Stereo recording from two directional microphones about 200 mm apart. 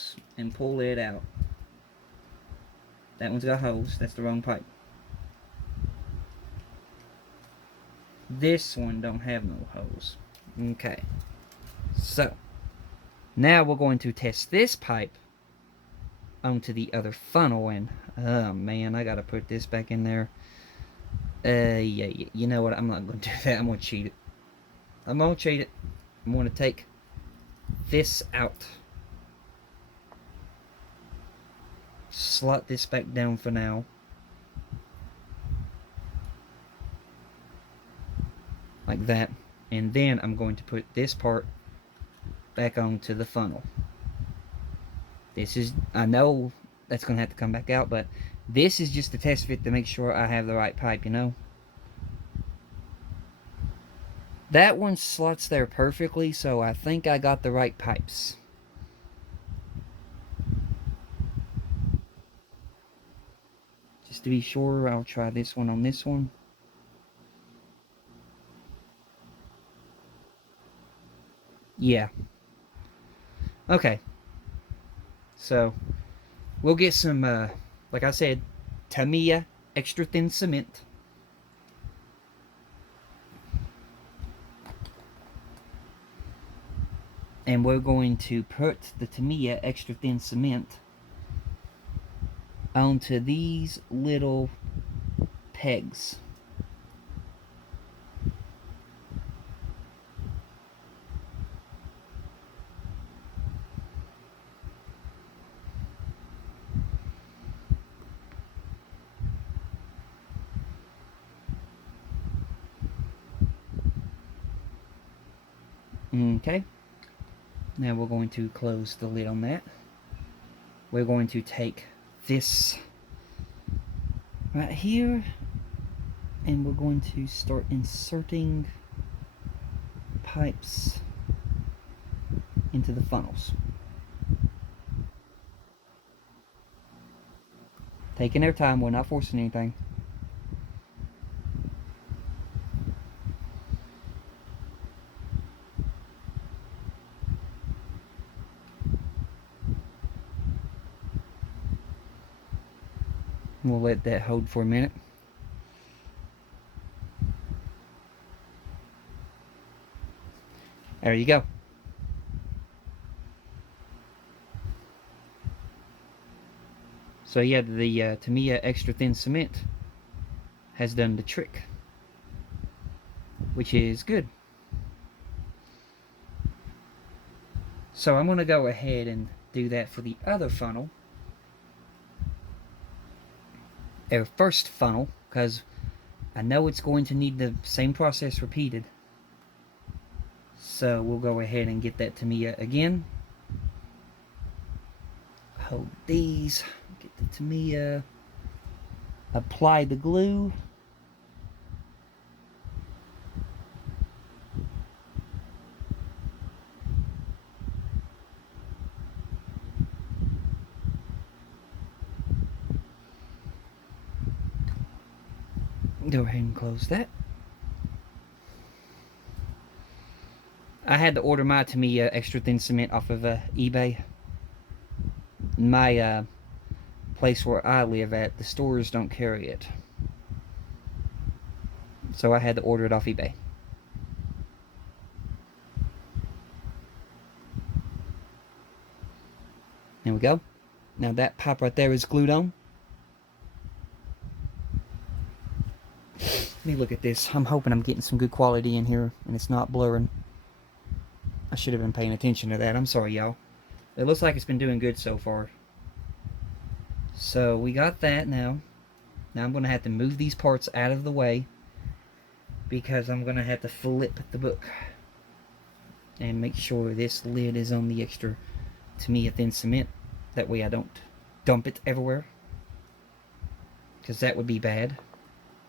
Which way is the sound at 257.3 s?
50° left (ahead or behind).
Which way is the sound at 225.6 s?
45° left (ahead or behind).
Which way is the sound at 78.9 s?
35° left (ahead or behind).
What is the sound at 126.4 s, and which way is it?
Speech, 40° left (ahead or behind).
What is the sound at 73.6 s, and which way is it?
Speech, 50° left (ahead or behind).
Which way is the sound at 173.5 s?
50° left (ahead or behind).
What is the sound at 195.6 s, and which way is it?
Speech, 50° left (ahead or behind).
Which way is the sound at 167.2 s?
45° left (ahead or behind).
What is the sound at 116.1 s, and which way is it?
Speech, 45° left (ahead or behind).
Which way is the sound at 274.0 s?
50° left (ahead or behind).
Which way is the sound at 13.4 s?
50° left (ahead or behind).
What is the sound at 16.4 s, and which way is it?
Speech, 55° left (ahead or behind).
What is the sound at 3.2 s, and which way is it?
Speech, 55° left (ahead or behind).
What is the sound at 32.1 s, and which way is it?
Speech, 55° left (ahead or behind).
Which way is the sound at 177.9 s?
50° left (ahead or behind).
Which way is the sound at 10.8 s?
50° left (ahead or behind).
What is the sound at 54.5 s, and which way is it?
Speech, 45° left (ahead or behind).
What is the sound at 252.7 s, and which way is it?
Speech, 45° left (ahead or behind).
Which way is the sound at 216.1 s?
50° left (ahead or behind).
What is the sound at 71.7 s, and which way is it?
Speech, 50° left (ahead or behind).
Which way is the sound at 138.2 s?
40° left (ahead or behind).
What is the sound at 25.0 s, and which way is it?
Speech, 55° left (ahead or behind).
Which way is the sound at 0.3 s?
55° left (ahead or behind).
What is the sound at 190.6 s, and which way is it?
Speech, 50° left (ahead or behind).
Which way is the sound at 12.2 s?
50° left (ahead or behind).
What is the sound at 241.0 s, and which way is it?
Speech, 40° left (ahead or behind).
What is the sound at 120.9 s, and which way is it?
Speech, 55° left (ahead or behind).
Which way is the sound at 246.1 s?
40° left (ahead or behind).